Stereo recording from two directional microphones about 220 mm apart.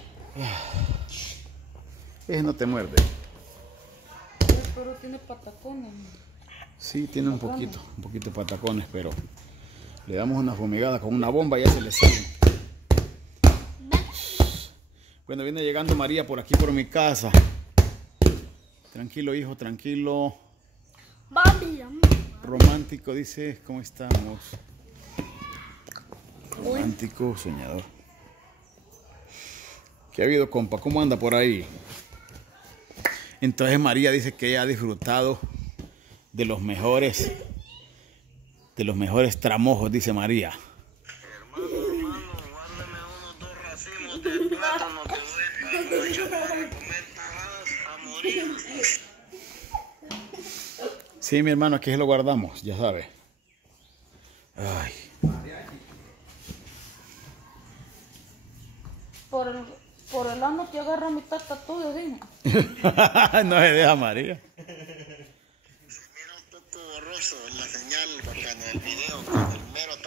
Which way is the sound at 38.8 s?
35° right (ahead or behind).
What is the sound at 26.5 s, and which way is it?
Speech, 40° right (ahead or behind).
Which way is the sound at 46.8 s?
35° right (ahead or behind).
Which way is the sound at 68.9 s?
30° right (ahead or behind).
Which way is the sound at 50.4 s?
45° right (ahead or behind).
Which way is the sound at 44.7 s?
20° right (ahead or behind).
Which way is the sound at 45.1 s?
20° right (ahead or behind).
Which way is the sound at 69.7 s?
35° right (ahead or behind).